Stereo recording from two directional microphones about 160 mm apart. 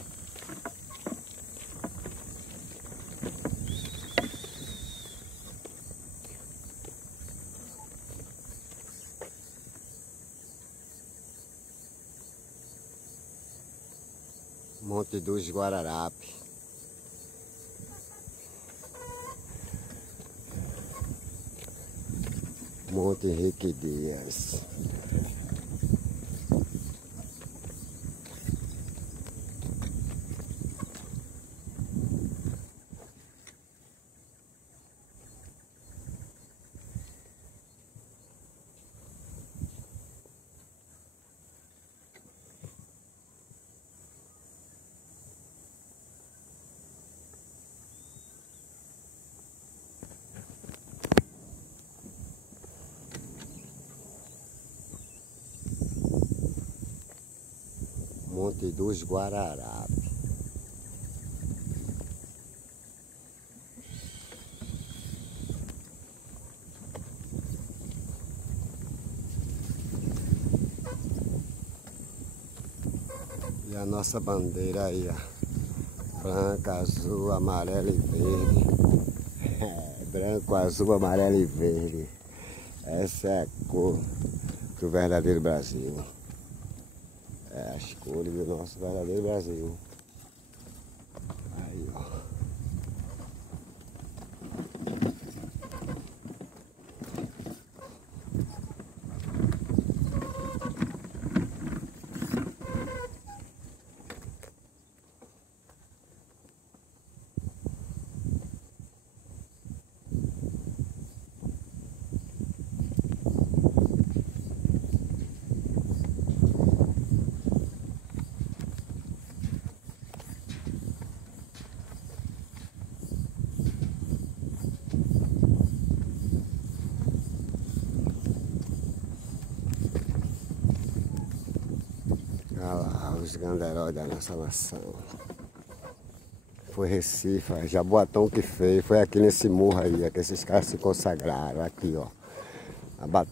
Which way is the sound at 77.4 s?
15° right (ahead or behind).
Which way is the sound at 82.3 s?
30° right (ahead or behind).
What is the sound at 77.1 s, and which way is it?
Speech, 30° right (ahead or behind).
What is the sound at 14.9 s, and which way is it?
Cricket, centre (ahead or behind).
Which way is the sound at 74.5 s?
5° right (ahead or behind).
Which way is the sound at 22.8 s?
25° right (ahead or behind).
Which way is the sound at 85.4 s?
20° right (ahead or behind).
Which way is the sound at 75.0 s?
15° right (ahead or behind).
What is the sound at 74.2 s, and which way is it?
Speech, 30° right (ahead or behind).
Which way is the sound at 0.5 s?
10° left (ahead or behind).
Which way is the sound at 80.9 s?
15° left (ahead or behind).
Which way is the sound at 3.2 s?
20° left (ahead or behind).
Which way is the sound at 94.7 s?
40° left (ahead or behind).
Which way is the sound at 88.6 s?
30° right (ahead or behind).